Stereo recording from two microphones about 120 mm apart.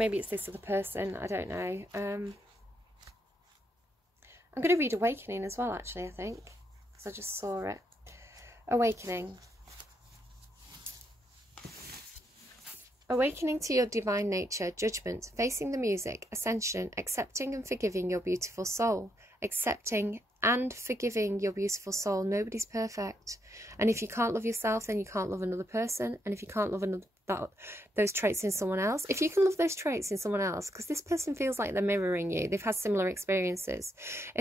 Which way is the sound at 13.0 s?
20° right (ahead or behind).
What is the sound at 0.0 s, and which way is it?
Speech, 10° right (ahead or behind).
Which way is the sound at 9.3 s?
25° right (ahead or behind).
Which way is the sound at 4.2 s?
20° right (ahead or behind).